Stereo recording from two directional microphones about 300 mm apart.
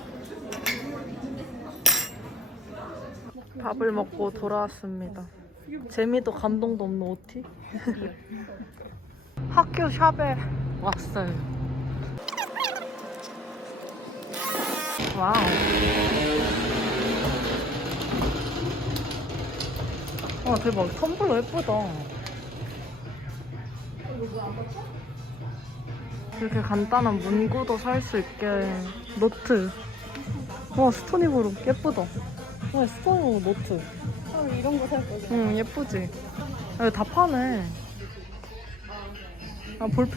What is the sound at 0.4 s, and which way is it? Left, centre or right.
Clink, centre.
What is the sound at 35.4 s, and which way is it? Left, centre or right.
Speech, centre.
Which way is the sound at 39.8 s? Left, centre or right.
Centre.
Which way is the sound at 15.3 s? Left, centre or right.
Right.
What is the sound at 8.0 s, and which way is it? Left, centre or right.
Speech, left.